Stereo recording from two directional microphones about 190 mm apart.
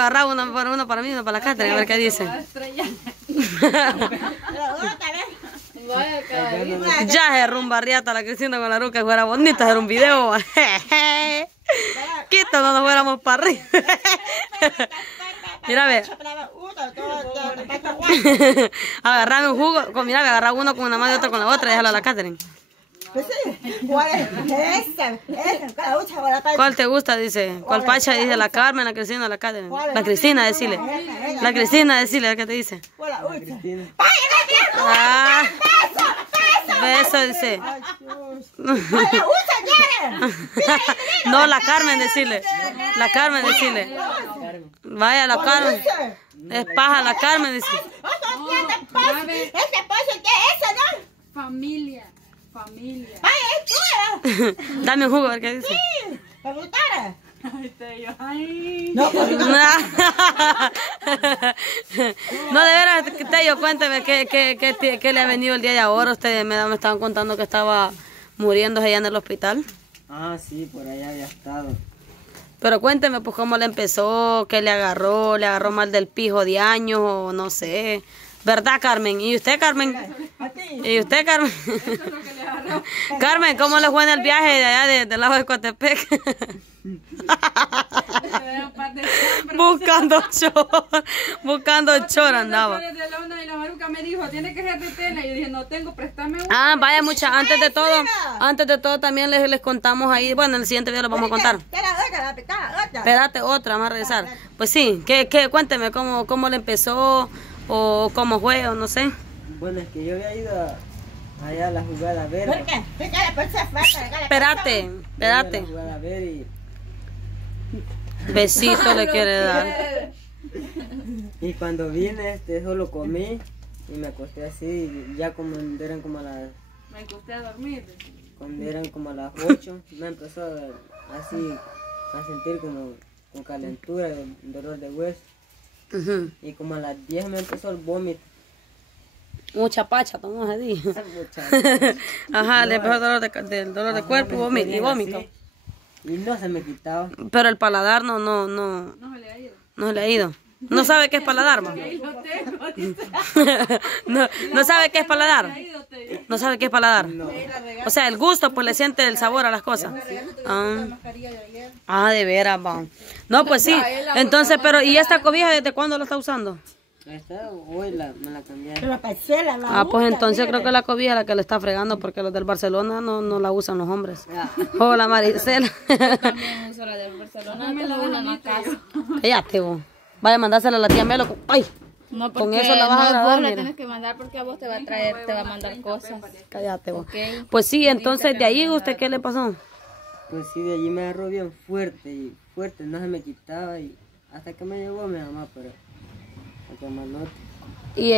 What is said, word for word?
Agarra uno para uno para mí y uno para la Catherine, a ver qué dice. Ya se rumbarriata la Cristina con la ruca, fuera bonita hacer un video. Quito, no nos fuéramos para arriba. Mira, ve. Agarrame un jugo, con, mira, ve, agarra uno con una mano y otro con la otra y déjalo a la Catherine. ¿Cuál te gusta? Dice. ¿Cuál pacha? Dice la Carmen, la Cristina, la Catherine. La Cristina, decile. La Cristina, decile, ¿qué te dice? Ah, beso, dice. No, la Carmen, decile. La Carmen, decile. Vaya, la Carmen. Es paja, la Carmen, dice. Familia. Familia. ¡Ay, es tuya! Dame un jugo, a ver qué dice. Sí, ¿te gustara? Ay, no, no, de veras, Tello, cuénteme qué, qué, qué, qué le ha venido el día de ahora. Ustedes me, me estaban contando que estaba muriéndose allá en el hospital. Ah, sí, por allá había estado. Pero cuénteme, pues, cómo le empezó, qué le agarró, le agarró mal del pijo de años o no sé. ¿Verdad, Carmen? ¿Y usted, Carmen? ¿Y usted, Carmen? Carmen, ¿cómo le fue en el viaje de allá de, del lago de Coatepec? Buscando chor, buscando chor andaba. Me dijo, tiene que ser de tela. Y yo dije, no tengo, préstame uno. Ah, vaya, mucha, antes de todo, antes de todo también les, les contamos ahí, bueno, en el siguiente video lo vamos a contar. Espérate, otra, vamos a regresar. Pues sí, que, que, cuénteme cómo, cómo le empezó. O cómo fue, o no sé. Bueno, es que yo había ido a, allá a la jugada a ver. ¿Por qué? Espérate, espérate. A la jugada a ver y... Besito le quiere dar. Y cuando vine, este, solo comí y me acosté así. Ya como eran como a las... Me acosté a dormir. Cuando eran como a las ocho, me empezó a, así a sentir como con calentura, dolor de hueso. Uh-huh. Y como a las diez me empezó el vómito. Mucha pacha tomó ese día. Ajá, no, le empezó el dolor de, del dolor ajá, de cuerpo vómito, y vómito. Así, y no se me quitaba. Pero el paladar no, no, no. No se le ha ido. No se le ha ido. No sabe qué es paladar, ma. no, no sabe qué es paladar. No sabe qué es paladar. No. O sea, el gusto, pues le siente el sabor a las cosas. Ah, ah de veras, va. No, pues sí. Entonces, pero ¿y esta cobija desde cuándo la está usando? Esta hoy la, me la cambié. Ah, pues entonces creo que la cobija es la que le está fregando, porque los del Barcelona no, no la usan los hombres. Hola, Maricela. Yo también uso la del Barcelona, me la uso en la casa. Cállate vos. Vaya a mandársela a la tía Melo. ¡Ay! No, con eso la vas no, a agradar, vos la tienes que mandar porque a vos te va a traer, te va a mandar cosas. Cállate vos. Okay. Pues sí, entonces de ahí, ¿usted qué le pasó? Pues sí, de allí me agarró bien fuerte y fuerte, no se me quitaba y hasta que me llegó mi mamá, pero hasta más noche. Y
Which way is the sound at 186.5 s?
10° left (ahead or behind).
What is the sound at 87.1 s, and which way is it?
Speech, centre (ahead or behind).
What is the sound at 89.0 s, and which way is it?
A woman's voice, 15° right (ahead or behind).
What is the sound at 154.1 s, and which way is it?
Speech, 10° right (ahead or behind).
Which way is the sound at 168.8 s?
25° right (ahead or behind).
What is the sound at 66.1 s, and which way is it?
Speech, 5° right (ahead or behind).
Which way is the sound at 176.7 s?
50° right (ahead or behind).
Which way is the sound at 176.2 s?
Centre (ahead or behind).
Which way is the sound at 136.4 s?
25° left (ahead or behind).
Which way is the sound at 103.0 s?
15° right (ahead or behind).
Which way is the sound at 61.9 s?
30° right (ahead or behind).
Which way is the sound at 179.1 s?
Centre (ahead or behind).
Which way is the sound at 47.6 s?
15° right (ahead or behind).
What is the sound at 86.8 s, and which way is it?
Speech, 20° left (ahead or behind).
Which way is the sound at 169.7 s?
5° left (ahead or behind).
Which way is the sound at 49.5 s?
25° right (ahead or behind).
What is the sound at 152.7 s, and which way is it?
Speech, 5° right (ahead or behind).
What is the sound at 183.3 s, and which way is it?
A woman's voice, 45° right (ahead or behind).